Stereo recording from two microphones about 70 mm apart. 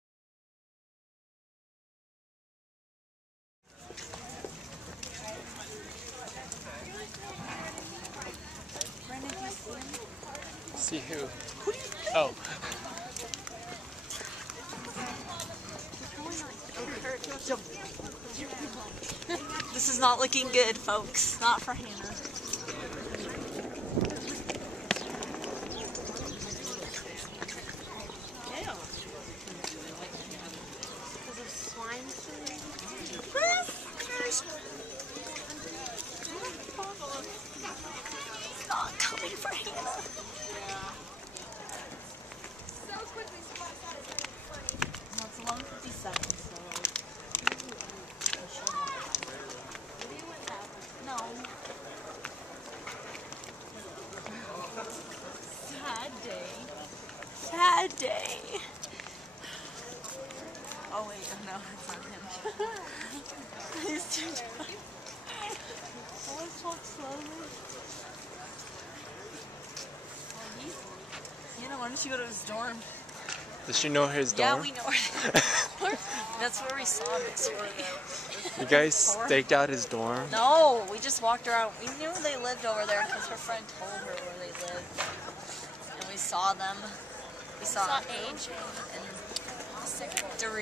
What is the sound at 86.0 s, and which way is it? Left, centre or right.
Run, centre.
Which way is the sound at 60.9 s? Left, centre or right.
Centre.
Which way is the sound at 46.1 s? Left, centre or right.
Centre.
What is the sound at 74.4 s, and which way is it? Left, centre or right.
Speech, centre.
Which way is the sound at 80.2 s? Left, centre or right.
Centre.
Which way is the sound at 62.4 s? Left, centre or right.
Centre.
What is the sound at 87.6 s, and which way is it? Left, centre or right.
Speech, centre.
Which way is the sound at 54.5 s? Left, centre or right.
Left.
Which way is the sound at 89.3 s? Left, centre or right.
Centre.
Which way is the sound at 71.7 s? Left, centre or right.
Left.